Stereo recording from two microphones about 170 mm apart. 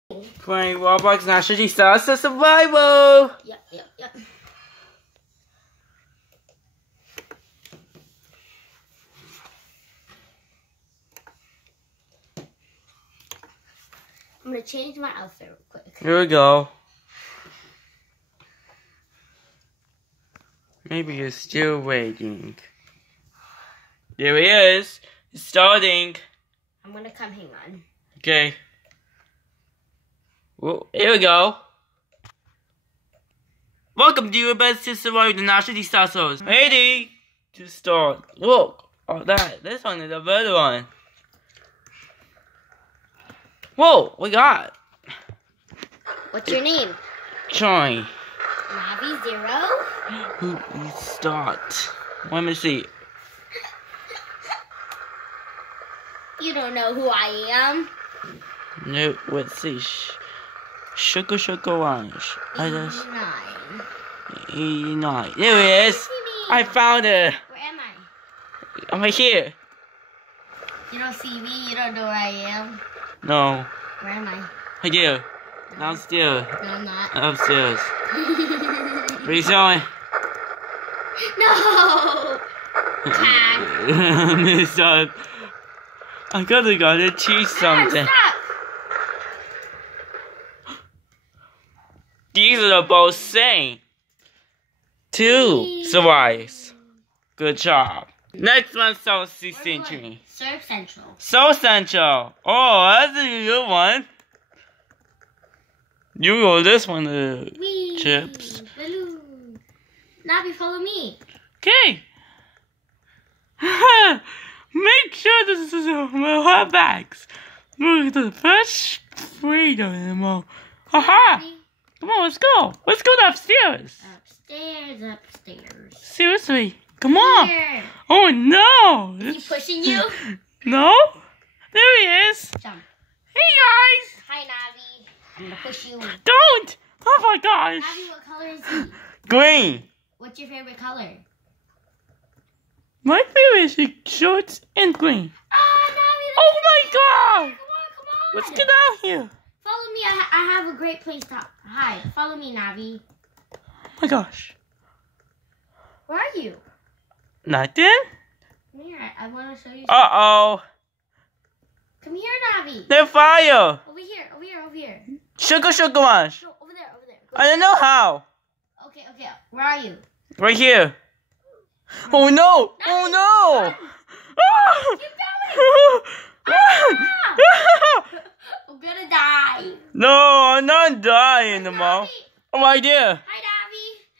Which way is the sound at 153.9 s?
25° right (ahead or behind).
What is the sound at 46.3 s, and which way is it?
Speech, 75° left (ahead or behind).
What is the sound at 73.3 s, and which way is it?
Speech, 10° right (ahead or behind).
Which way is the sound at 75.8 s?
10° right (ahead or behind).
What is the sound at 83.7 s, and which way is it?
Speech, 15° right (ahead or behind).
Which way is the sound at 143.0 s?
15° right (ahead or behind).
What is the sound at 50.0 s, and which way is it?
Speech, centre (ahead or behind).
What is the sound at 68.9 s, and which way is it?
Speech, centre (ahead or behind).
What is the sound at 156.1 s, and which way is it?
Speech, 65° left (ahead or behind).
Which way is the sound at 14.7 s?
60° left (ahead or behind).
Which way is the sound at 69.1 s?
Centre (ahead or behind).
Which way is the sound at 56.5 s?
65° left (ahead or behind).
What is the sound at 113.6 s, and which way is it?
Speech, 5° left (ahead or behind).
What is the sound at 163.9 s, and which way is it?
Speech, 70° left (ahead or behind).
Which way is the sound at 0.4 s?
20° left (ahead or behind).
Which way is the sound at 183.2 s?
70° left (ahead or behind).